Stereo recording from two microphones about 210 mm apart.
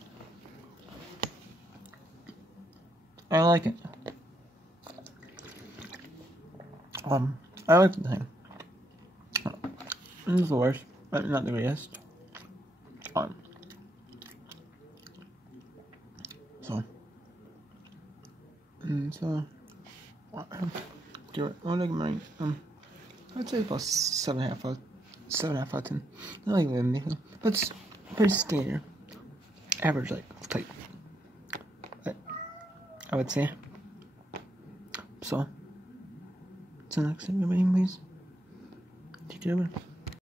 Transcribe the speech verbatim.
I like it. Um, I like the thing. This is the worst, but not the greatest. Um, so, and so, do it. I like my, um, I'd say about seven and a half out, seven and a half out of ten. I like anything, but it's pretty standard, average, like, type. I would say. So, till next time, everybody, please take care of it.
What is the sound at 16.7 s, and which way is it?
A man's voice, 20° right (ahead or behind).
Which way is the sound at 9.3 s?
15° right (ahead or behind).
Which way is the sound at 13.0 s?
15° right (ahead or behind).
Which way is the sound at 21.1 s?
20° right (ahead or behind).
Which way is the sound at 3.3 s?
15° right (ahead or behind).